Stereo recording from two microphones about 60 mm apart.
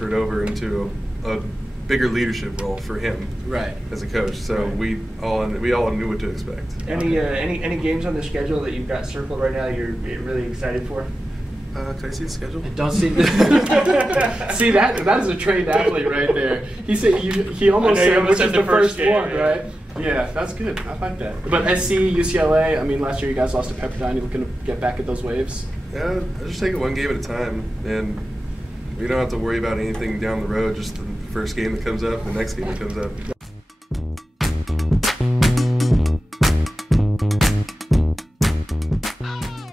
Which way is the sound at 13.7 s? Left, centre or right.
Centre.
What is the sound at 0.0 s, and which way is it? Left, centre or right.
A man's voice, centre.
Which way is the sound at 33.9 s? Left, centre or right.
Centre.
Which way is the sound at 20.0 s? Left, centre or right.
Centre.